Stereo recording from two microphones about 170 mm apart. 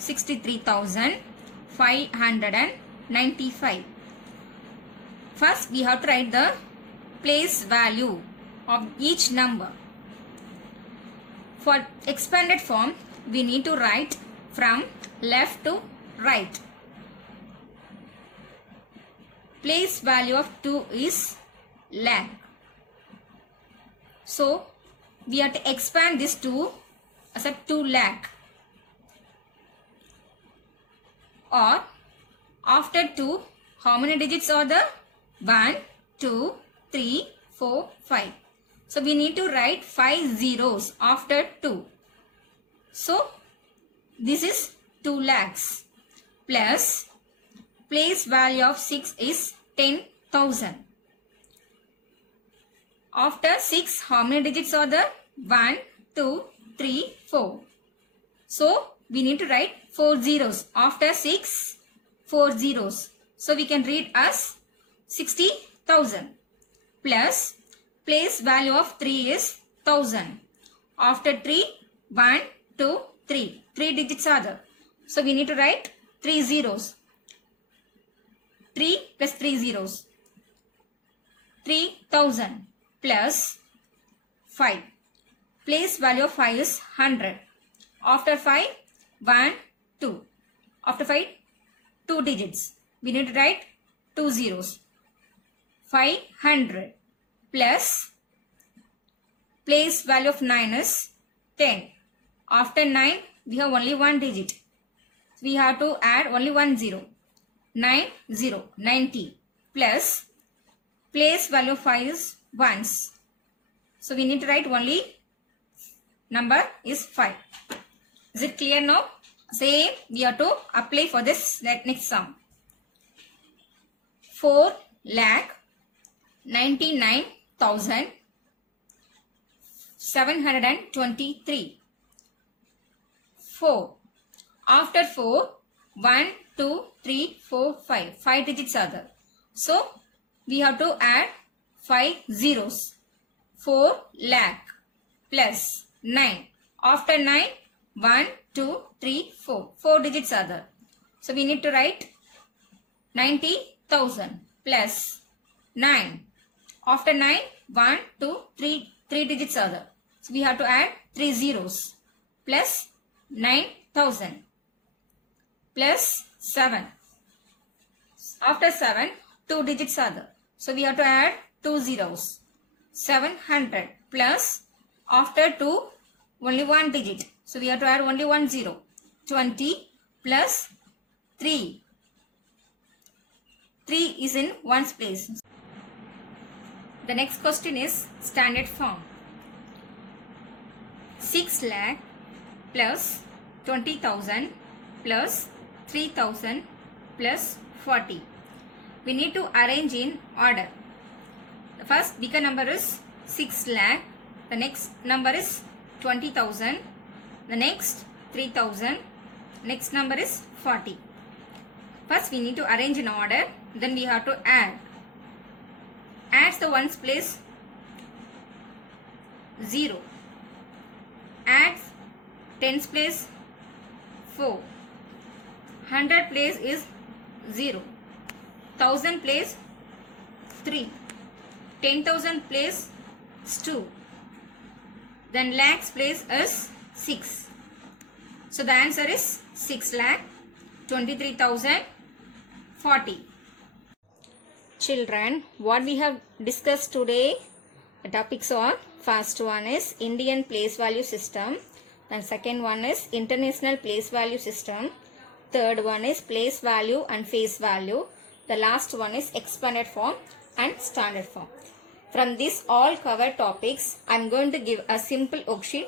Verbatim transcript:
sixty-three thousand five hundred ninety-five. First, we have to write the place value of each number. For expanded form, we need to write from left to right. Place value of two is lakh. So, we have to expand this two as a two lakh. Or, after two, how many digits are there? one, two, three, four, five. So, we need to write five zeros after two. So, this is two lakhs plus place value of six is ten thousand. After six, how many digits are there? one, two, three, four. So, we need to write four zeros. After six, four zeros. So, we can read as sixty thousand plus place value of three is one thousand. After three, one, two, three. three digits are there. So, we need to write three zeros. three plus three zeros. three thousand plus five. Place value of five is one hundred. After five, one, two. After five, two digits. We need to write two zeros. five hundred plus place value of nine is ten. After nine, we have only one digit. We have to add only one zero. nine, zero, ninety plus place value of five is ones. So, we need to write only number is five. Is it clear now? Same, we have to apply for this next sum. four lakh ninety-nine thousand seven hundred twenty-three. four. After four, one, two, three, four, five. five digits are there. So, we have to add five zeros. four lakh plus nine. After nine, one, two, three, four. four digits are there. So, we need to write ninety thousand plus nine. After nine, one, two, three. three digits are there. So, we have to add three zeros plus nine thousand plus seven. After seven, two digits are there. So, we have to add two zeros. seven hundred plus after two, only one digit. So, we have to add only one zero. twenty plus three. three is in ones place. The next question is standard form. six lakh plus twenty thousand plus three thousand plus forty. We need to arrange in order. The first bigger number is six lakh. The next number is twenty thousand. The next three thousand. Next number is forty. First we need to arrange in order. Then we have to add. Adds the ones place zero. Adds tens place four. Hundred place is zero. Thousand place three. Ten thousand place is two. Then lakhs place is six. So the answer is six lakh twenty-three thousand forty. Children, what we have discussed today, the topics are, first one is Indian place value system, and second one is international place value system, third one is place value and face value, the last one is expanded form and standard form. From these all covered topics, I am going to give a simple worksheet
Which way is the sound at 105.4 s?
65° left (ahead or behind).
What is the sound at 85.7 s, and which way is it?
A woman's voice, 60° left (ahead or behind).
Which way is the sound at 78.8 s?
65° left (ahead or behind).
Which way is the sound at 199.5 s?
55° left (ahead or behind).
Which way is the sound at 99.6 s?
65° left (ahead or behind).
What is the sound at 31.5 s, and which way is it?
A woman's voice, 60° left (ahead or behind).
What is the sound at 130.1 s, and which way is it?
Speech, 55° left (ahead or behind).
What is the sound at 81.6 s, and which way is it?
A woman's voice, 60° left (ahead or behind).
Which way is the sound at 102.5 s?
65° left (ahead or behind).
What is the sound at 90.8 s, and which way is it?
A woman's voice, 60° left (ahead or behind).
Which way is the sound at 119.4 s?
60° left (ahead or behind).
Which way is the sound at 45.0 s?
65° left (ahead or behind).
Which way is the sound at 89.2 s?
65° left (ahead or behind).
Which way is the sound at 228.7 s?
55° left (ahead or behind).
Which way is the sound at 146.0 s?
60° left (ahead or behind).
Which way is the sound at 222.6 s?
55° left (ahead or behind).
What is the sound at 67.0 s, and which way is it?
A woman's voice, 70° left (ahead or behind).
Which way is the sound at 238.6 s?
55° left (ahead or behind).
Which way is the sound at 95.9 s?
65° left (ahead or behind).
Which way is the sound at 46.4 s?
65° left (ahead or behind).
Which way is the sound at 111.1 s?
65° left (ahead or behind).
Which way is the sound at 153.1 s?
60° left (ahead or behind).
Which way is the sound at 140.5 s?
60° left (ahead or behind).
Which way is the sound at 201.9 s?
55° left (ahead or behind).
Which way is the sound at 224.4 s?
60° left (ahead or behind).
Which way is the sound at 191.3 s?
55° left (ahead or behind).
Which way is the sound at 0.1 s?
65° left (ahead or behind).